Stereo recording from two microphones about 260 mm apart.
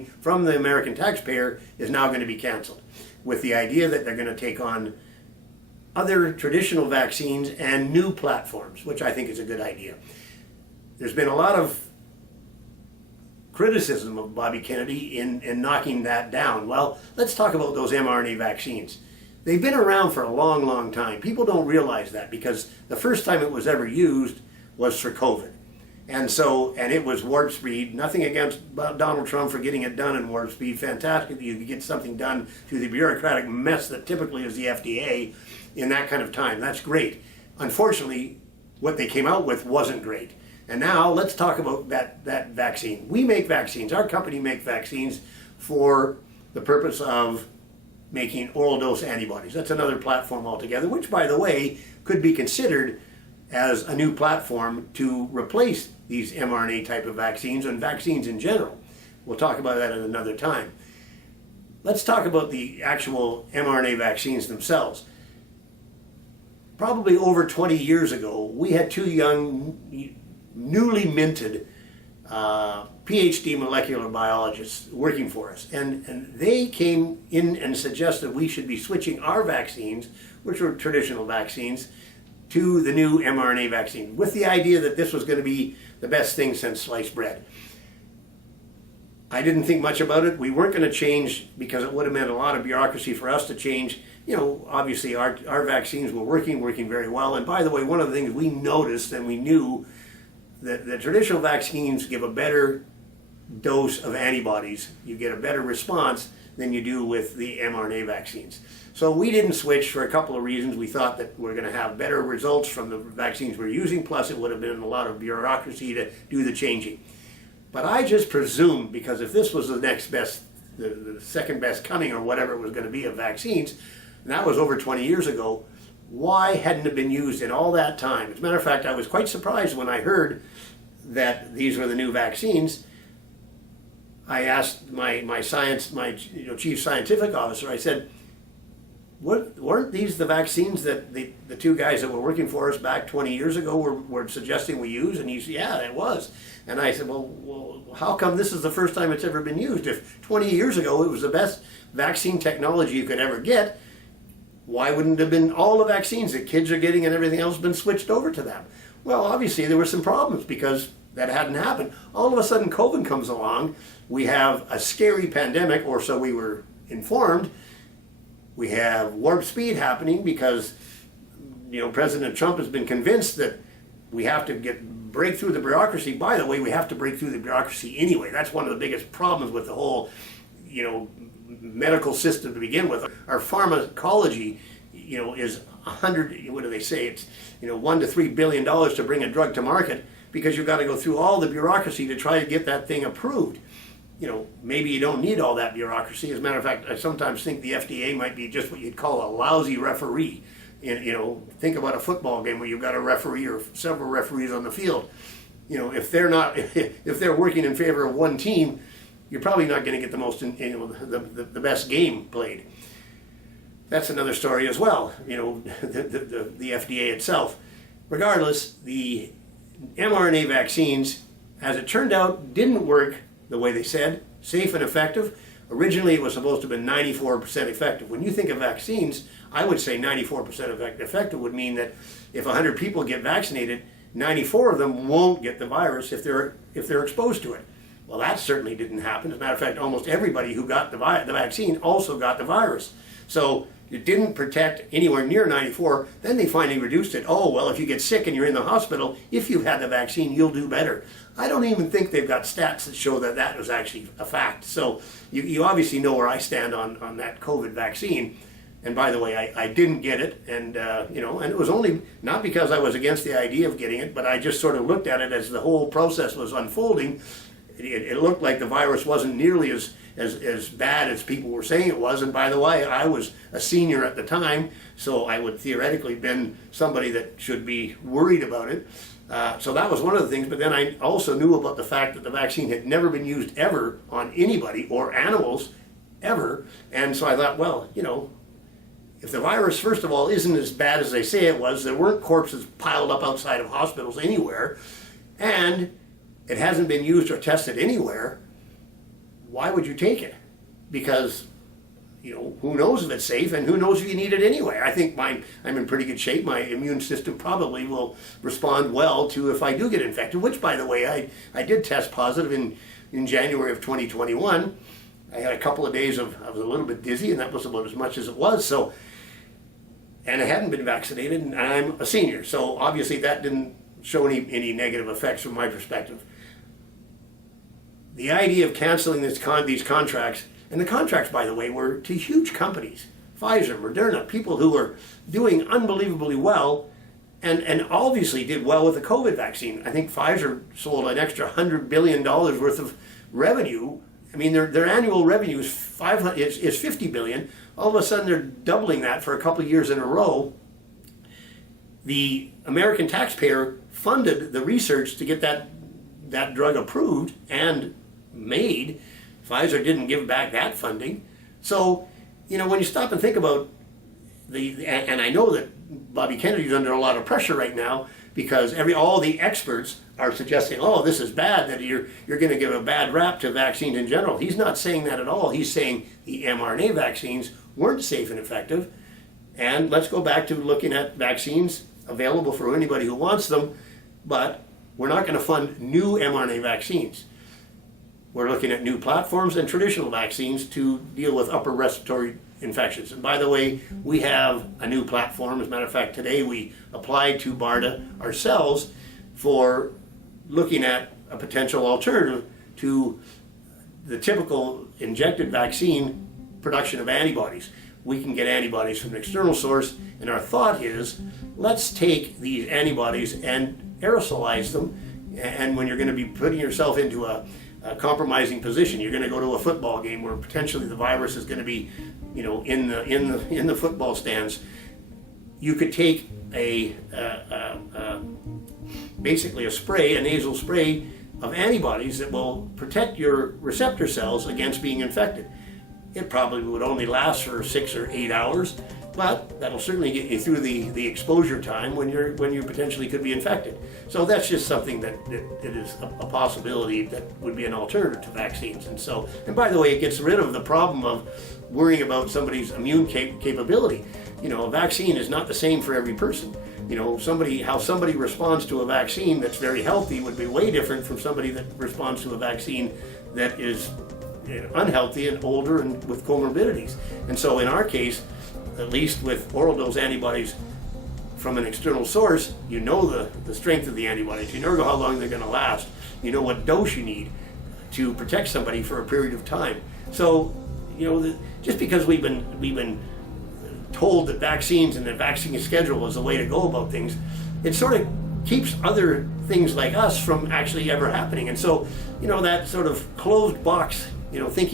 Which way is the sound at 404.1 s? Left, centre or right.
Centre.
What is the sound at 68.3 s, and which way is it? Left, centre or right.
Speech, left.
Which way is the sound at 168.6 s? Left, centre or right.
Centre.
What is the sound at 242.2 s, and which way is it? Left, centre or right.
Speech, centre.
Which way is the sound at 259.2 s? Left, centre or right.
Centre.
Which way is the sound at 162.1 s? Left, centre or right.
Centre.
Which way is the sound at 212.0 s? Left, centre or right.
Centre.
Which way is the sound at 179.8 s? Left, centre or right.
Left.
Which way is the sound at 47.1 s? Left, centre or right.
Centre.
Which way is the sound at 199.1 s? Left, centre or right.
Left.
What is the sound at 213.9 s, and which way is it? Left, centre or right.
Speech, centre.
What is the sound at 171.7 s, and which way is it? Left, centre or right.
Speech, centre.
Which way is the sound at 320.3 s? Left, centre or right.
Centre.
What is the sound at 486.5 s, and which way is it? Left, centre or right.
Speech, left.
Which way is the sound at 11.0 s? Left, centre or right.
Centre.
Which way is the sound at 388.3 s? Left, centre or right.
Centre.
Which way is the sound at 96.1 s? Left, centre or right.
Left.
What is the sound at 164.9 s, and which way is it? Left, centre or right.
Speech, centre.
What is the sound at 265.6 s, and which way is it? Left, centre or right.
Speech, left.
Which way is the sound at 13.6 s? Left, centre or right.
Centre.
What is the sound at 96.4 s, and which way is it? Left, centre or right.
A man's voice, centre.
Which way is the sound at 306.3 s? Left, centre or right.
Centre.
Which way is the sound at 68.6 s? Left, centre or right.
Centre.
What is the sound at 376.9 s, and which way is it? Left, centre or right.
Speech, centre.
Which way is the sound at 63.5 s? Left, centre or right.
Centre.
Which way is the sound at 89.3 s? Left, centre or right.
Centre.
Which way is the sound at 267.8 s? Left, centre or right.
Centre.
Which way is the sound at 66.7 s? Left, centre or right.
Centre.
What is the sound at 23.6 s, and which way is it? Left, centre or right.
Speech, centre.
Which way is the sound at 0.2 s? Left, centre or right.
Centre.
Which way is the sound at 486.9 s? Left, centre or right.
Centre.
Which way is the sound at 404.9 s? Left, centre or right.
Centre.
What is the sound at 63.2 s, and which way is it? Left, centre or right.
Speech, left.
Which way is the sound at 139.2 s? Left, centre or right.
Centre.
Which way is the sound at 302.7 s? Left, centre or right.
Centre.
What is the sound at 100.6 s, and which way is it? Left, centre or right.
A man's voice, centre.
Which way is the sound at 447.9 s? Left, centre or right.
Centre.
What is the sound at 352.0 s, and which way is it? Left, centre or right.
Speech, centre.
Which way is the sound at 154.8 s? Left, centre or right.
Centre.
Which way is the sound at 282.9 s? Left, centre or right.
Centre.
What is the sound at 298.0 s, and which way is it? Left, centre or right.
A man's voice, centre.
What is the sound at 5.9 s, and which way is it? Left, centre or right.
Speech, centre.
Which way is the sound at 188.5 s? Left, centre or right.
Centre.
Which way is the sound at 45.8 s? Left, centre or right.
Centre.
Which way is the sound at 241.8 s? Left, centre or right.
Left.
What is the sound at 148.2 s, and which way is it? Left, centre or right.
Speech, centre.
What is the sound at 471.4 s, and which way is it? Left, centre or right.
Speech, centre.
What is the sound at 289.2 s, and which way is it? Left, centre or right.
A man's voice, centre.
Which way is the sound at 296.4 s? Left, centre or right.
Centre.